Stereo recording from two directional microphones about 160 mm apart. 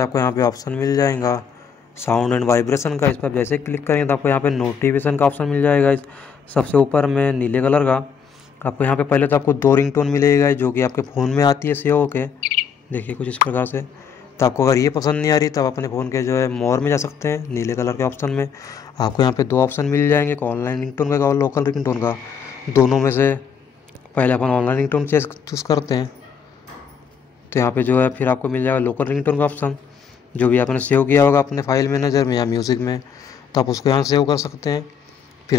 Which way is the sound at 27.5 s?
15° left (ahead or behind).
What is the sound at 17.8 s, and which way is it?
A man's voice, 15° left (ahead or behind).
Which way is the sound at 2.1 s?
5° left (ahead or behind).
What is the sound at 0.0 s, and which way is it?
A man's voice, 20° left (ahead or behind).